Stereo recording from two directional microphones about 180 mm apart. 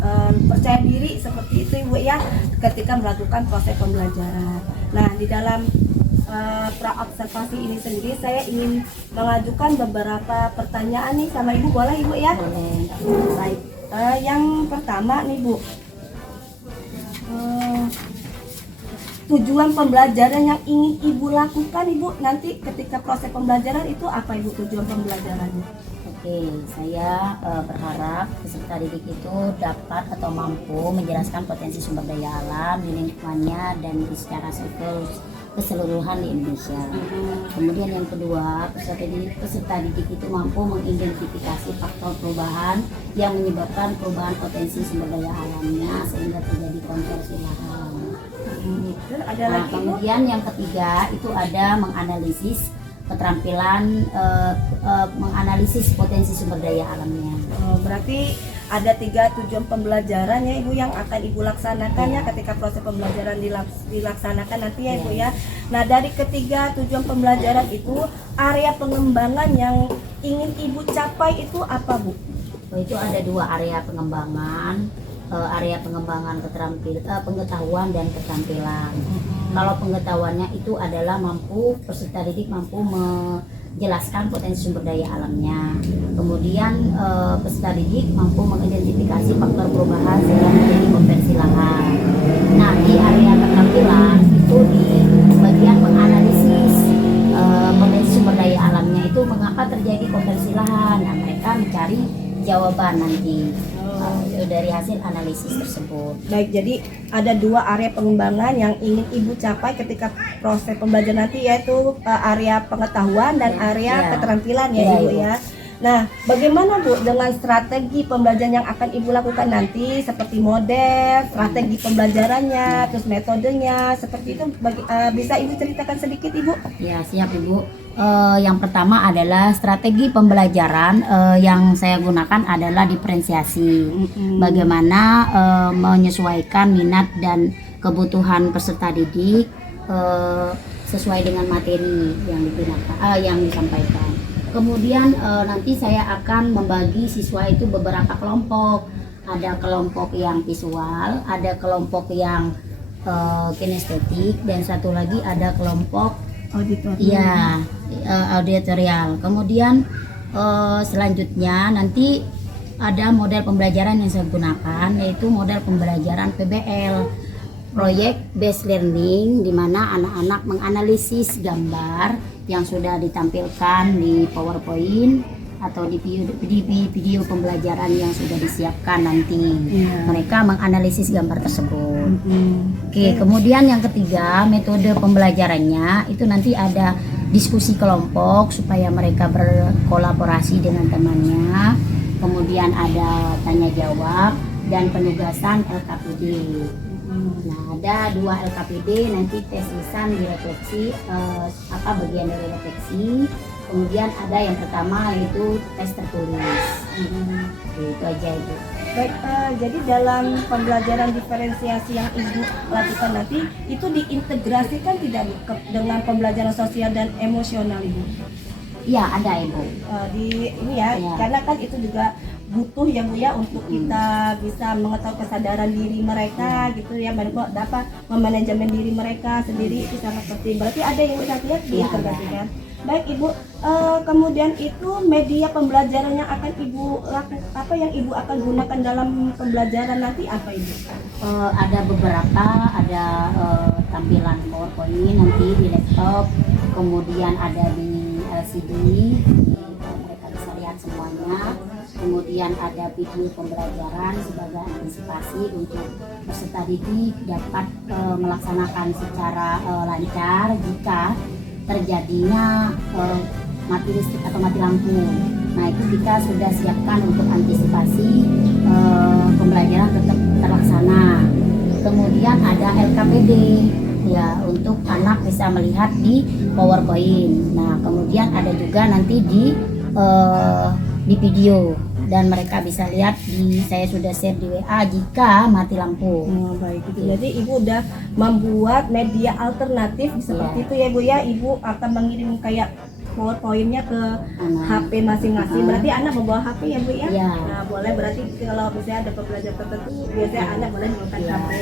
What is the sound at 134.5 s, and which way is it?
A woman's voice, centre (ahead or behind).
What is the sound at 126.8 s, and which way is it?
Speech, 75° right (ahead or behind).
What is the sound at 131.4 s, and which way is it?
A woman's voice, centre (ahead or behind).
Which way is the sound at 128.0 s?
35° right (ahead or behind).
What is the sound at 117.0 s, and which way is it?
A woman's voice, 10° left (ahead or behind).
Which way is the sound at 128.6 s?
20° right (ahead or behind).